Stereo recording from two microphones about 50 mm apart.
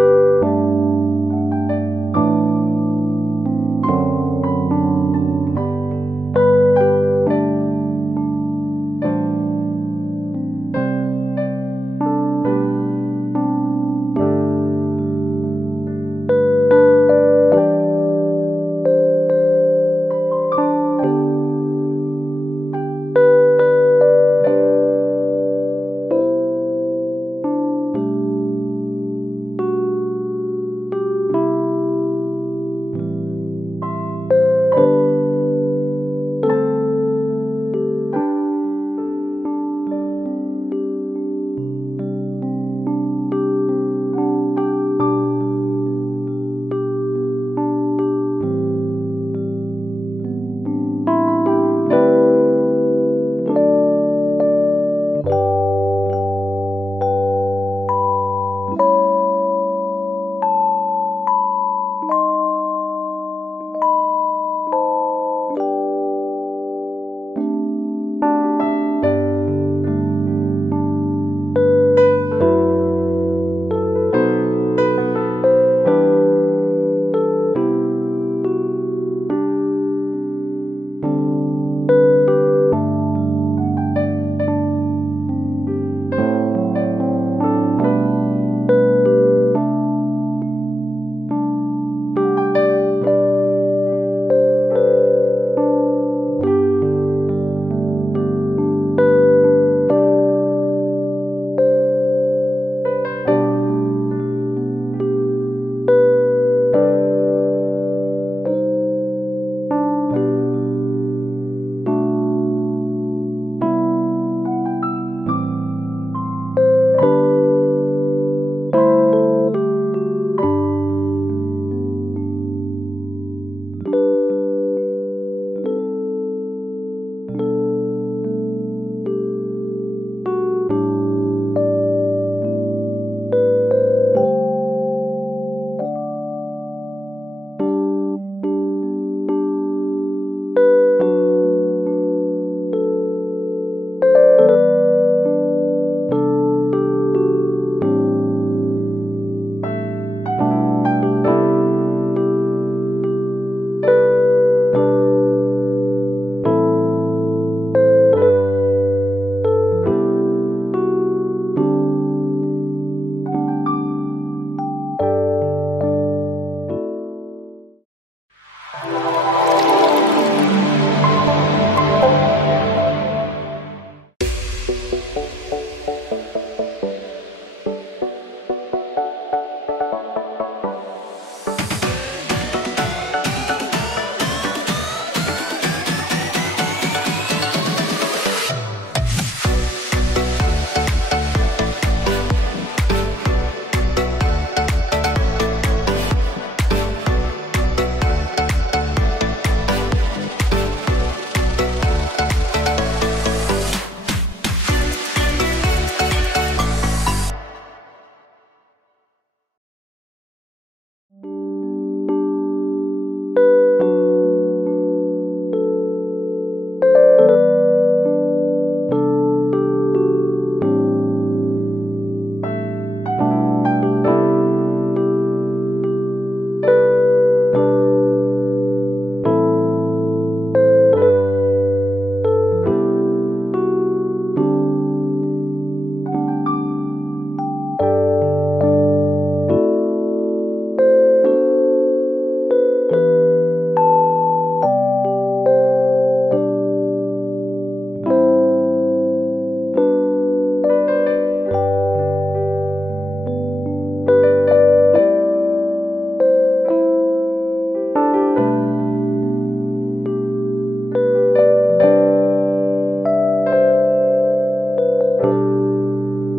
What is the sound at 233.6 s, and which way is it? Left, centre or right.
Electric piano, centre.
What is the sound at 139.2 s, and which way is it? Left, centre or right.
Music, centre.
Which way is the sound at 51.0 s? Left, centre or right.
Centre.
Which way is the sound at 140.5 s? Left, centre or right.
Centre.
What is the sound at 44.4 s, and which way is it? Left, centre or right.
Music, centre.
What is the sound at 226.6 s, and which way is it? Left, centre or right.
Music, centre.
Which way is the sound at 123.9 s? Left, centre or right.
Centre.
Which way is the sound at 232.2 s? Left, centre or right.
Centre.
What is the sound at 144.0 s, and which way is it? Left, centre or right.
Electric piano, centre.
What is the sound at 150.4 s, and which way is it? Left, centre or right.
Music, centre.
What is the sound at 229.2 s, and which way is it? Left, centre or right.
Electric piano, centre.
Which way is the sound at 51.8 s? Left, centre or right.
Centre.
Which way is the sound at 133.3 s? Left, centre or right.
Centre.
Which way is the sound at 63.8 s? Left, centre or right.
Centre.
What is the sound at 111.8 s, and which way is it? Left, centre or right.
Electric piano, centre.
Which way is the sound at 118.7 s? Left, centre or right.
Centre.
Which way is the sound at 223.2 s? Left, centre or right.
Centre.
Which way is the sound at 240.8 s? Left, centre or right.
Centre.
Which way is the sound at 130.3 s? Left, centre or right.
Centre.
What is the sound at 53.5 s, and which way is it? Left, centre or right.
Keyboard, centre.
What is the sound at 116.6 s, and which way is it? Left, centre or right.
Electric piano, centre.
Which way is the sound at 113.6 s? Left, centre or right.
Centre.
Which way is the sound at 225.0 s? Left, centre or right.
Centre.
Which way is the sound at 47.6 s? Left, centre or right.
Centre.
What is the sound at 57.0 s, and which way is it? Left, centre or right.
Music, centre.